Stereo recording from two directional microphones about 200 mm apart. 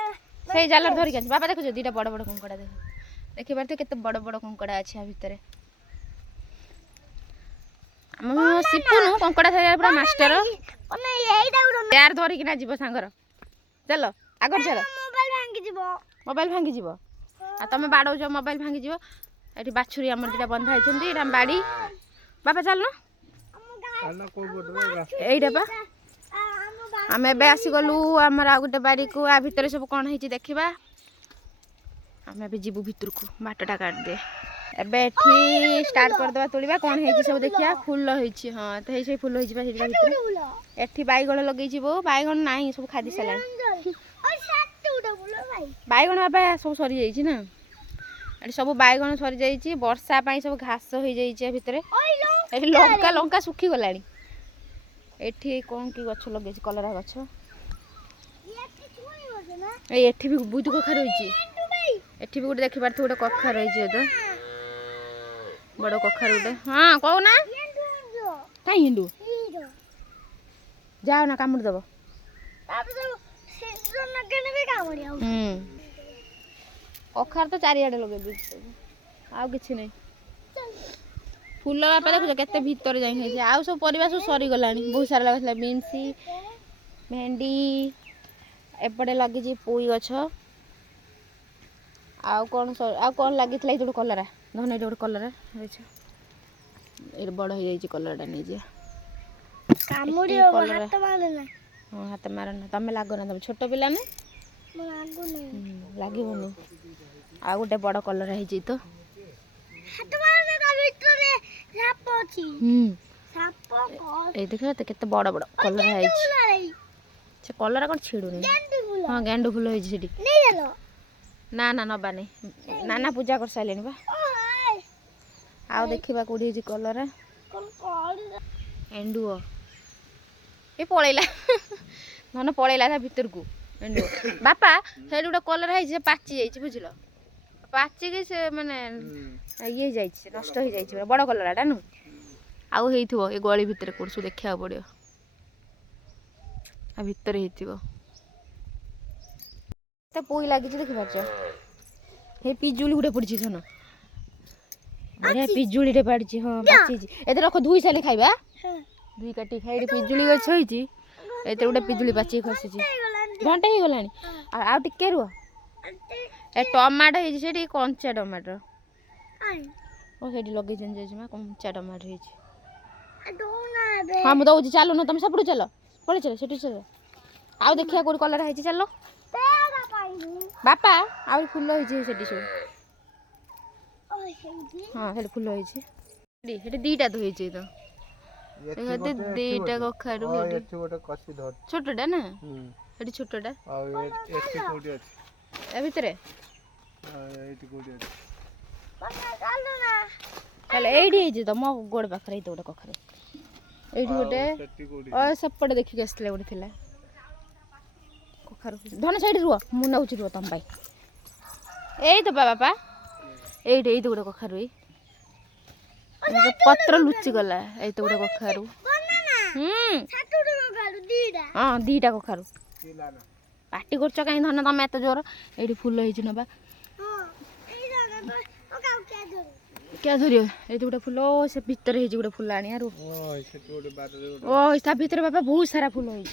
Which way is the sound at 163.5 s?
30° left (ahead or behind).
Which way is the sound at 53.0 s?
5° left (ahead or behind).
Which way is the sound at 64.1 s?
35° left (ahead or behind).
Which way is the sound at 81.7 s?
30° right (ahead or behind).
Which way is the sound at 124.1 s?
40° right (ahead or behind).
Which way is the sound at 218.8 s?
55° left (ahead or behind).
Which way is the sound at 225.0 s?
20° left (ahead or behind).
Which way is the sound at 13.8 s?
10° right (ahead or behind).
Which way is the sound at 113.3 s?
55° right (ahead or behind).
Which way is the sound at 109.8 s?
50° right (ahead or behind).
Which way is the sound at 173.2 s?
50° left (ahead or behind).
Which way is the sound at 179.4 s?
20° left (ahead or behind).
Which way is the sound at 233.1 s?
40° left (ahead or behind).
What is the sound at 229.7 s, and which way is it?
Speech, 35° left (ahead or behind).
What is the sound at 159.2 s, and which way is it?
Speech, 5° right (ahead or behind).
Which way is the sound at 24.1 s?
55° right (ahead or behind).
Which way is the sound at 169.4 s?
60° left (ahead or behind).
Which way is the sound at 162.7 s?
55° left (ahead or behind).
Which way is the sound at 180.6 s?
15° left (ahead or behind).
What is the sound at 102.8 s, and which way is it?
Speech, 10° left (ahead or behind).